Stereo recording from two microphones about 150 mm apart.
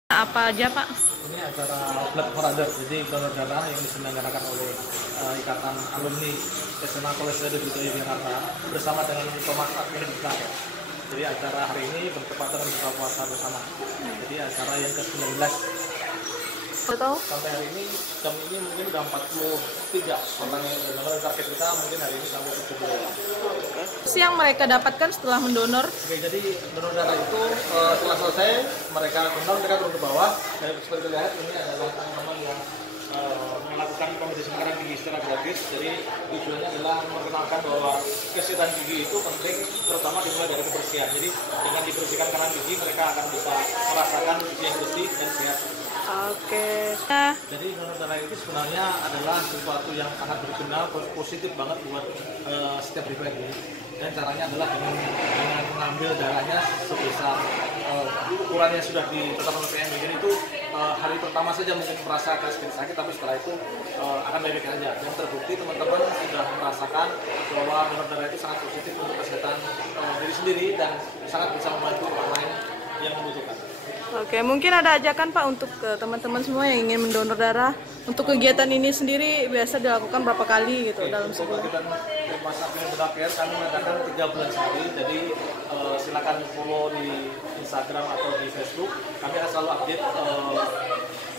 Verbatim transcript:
Apa aja, Pak? Ini acara Blood for Others, jadi donor darah yang diselenggarakan oleh uh, Ikatan Alumni S M A Kolese Dwi Jakarta bersama dengan Thomas Akhirin Bukaka. Jadi acara hari ini bertepatan dengan buka puasa bersama. Jadi acara yang ke sembilan belas. Betul. Sampai hari ini jam ini mungkin udah empat puluh tiga orang yang donor. Target kita mungkin hari ini sampai tujuh puluh. Yang mereka dapatkan setelah mendonor? Oke, jadi donor darah itu uh, setelah selesai mereka donor, mereka turun ke bawah. Dan seperti lihat ini adalah teman-teman yang uh, melakukan pemeriksaan sekarang gigi secara gratis. Jadi tujuannya adalah memperkenalkan bahwa kesehatan gigi itu penting, terutama dimulai dari kebersihan. Jadi dengan dibersihkan kanan gigi, mereka akan bisa merasakan gigi yang bersih dan sehat. Oke. Nah. Jadi donor darah itu sebenarnya adalah sesuatu yang sangat berguna, positif banget buat uh, setiap pribadi. Dan caranya adalah dengan, dengan mengambil darahnya sebesar uh, ukuran yang sudah ditetapkan oleh P M. Jadi itu uh, hari pertama saja mungkin merasa sedikit sakit, tapi setelah itu uh, akan baik-baik saja. Dan terbukti teman-teman sudah merasakan bahwa donor darah itu sangat positif untuk kesehatan uh, diri sendiri dan sangat bisa membantu orang lain yang membutuhkan. Oke, mungkin ada ajakan Pak untuk teman-teman semua yang ingin mendonor darah. Untuk kegiatan ini sendiri biasa dilakukan berapa kali gitu? Oke, dalam sebulan? Mas Akhirin Bukaka kami mengadakan tiga bulan sekali. Jadi uh, silakan follow di Instagram atau di Facebook. Kami akan selalu update uh,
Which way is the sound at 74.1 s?
5° right (ahead or behind).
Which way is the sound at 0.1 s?
5° right (ahead or behind).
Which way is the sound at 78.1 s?
30° right (ahead or behind).